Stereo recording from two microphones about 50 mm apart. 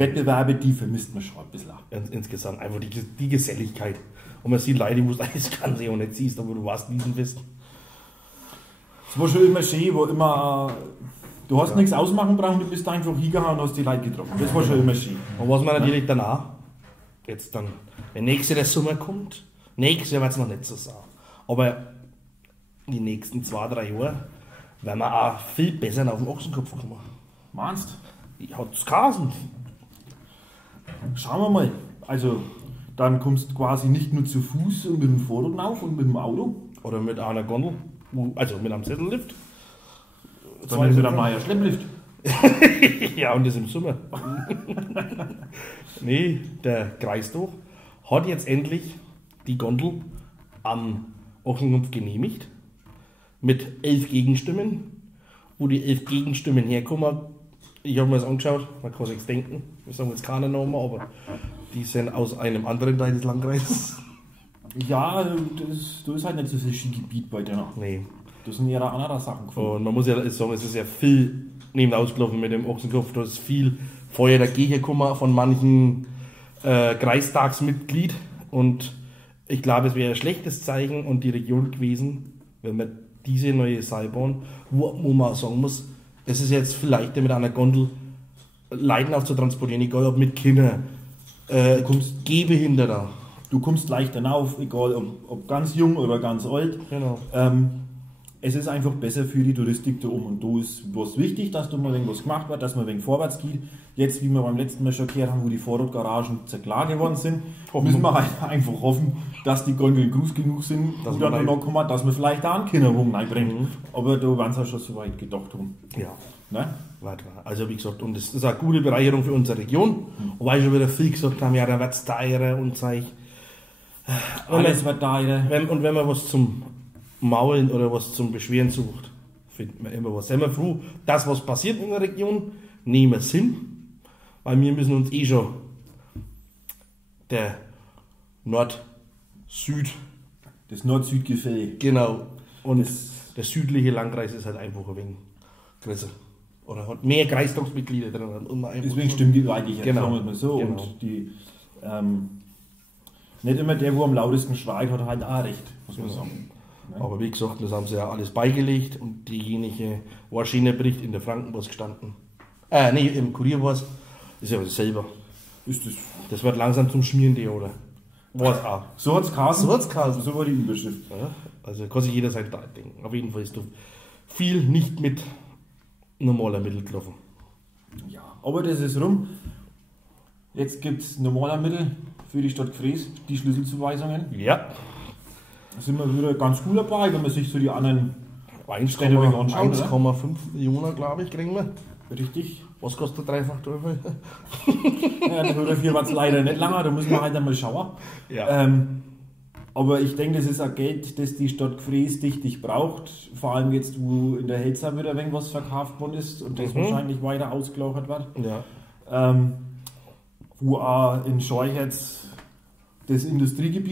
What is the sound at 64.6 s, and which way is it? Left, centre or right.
A man's voice, right.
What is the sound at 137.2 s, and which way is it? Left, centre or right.
A man's voice, left.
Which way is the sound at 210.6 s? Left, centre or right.
Right.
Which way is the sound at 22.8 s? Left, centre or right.
Left.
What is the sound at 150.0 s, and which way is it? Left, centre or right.
A man's voice, right.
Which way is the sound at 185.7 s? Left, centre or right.
Right.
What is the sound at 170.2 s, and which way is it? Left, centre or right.
Speech, right.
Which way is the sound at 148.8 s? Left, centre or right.
Right.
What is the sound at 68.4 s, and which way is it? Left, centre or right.
A man's voice, right.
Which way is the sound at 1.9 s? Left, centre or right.
Left.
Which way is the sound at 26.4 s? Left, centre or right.
Centre.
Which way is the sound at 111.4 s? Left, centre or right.
Right.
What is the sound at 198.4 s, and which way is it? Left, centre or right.
A man's voice, right.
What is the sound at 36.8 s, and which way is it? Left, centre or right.
Speech, left.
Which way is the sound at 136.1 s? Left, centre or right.
Left.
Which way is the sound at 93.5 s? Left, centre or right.
Right.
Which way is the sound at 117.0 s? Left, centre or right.
Left.